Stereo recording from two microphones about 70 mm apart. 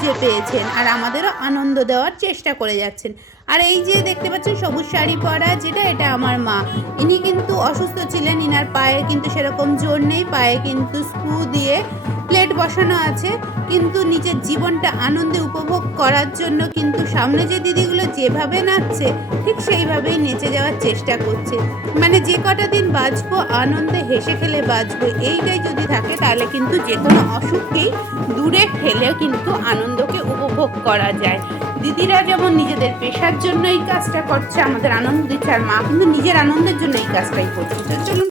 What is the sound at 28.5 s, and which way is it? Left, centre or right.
Speech, right.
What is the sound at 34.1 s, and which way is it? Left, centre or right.
Speech, right.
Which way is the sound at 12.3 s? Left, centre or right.
Right.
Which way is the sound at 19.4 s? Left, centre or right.
Right.